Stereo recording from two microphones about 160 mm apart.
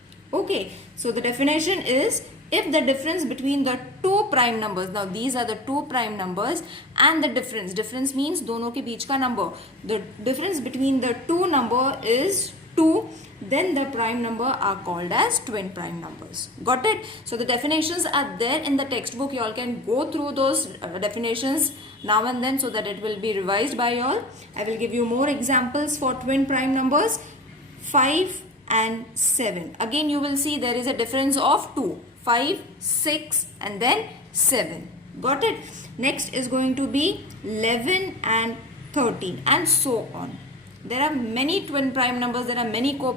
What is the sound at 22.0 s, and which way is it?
A woman's voice, 30° right (ahead or behind).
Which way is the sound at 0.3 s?
40° right (ahead or behind).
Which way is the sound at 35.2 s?
45° right (ahead or behind).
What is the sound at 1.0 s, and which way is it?
A woman's voice, 45° right (ahead or behind).